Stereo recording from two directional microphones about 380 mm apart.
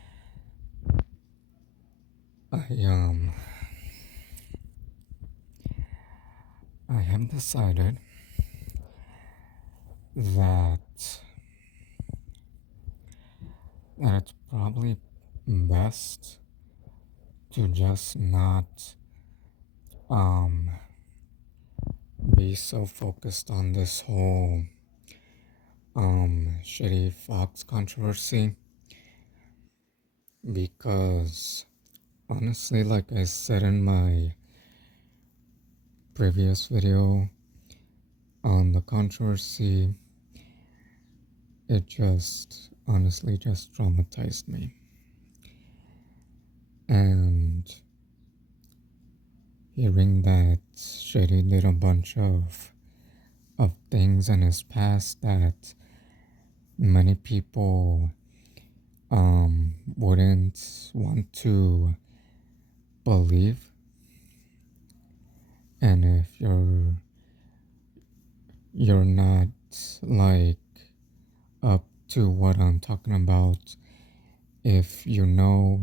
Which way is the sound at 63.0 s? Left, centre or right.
Right.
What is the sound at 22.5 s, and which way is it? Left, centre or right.
Speech, right.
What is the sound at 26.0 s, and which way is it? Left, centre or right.
Speech, right.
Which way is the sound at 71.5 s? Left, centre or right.
Right.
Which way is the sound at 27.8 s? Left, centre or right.
Right.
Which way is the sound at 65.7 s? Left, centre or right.
Right.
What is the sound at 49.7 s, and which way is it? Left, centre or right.
Speech, right.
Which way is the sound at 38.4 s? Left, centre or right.
Right.